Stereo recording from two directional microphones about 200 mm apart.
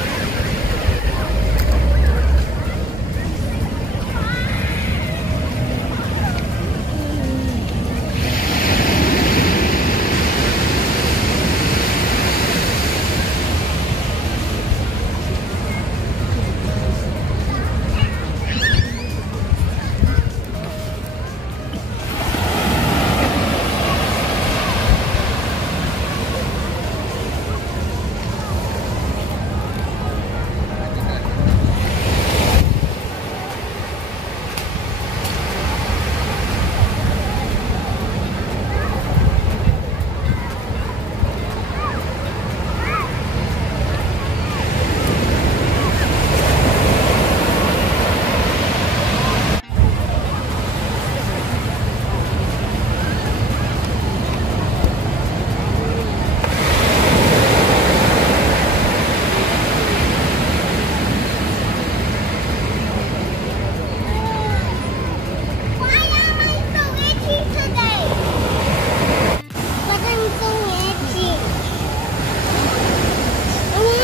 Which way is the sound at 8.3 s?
45° left (ahead or behind).